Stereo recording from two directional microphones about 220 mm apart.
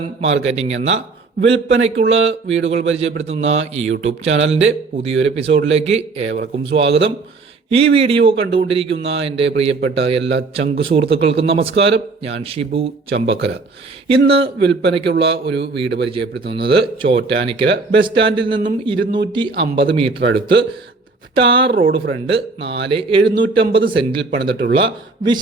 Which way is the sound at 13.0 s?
55° right (ahead or behind).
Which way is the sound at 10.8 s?
25° right (ahead or behind).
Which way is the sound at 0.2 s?
30° right (ahead or behind).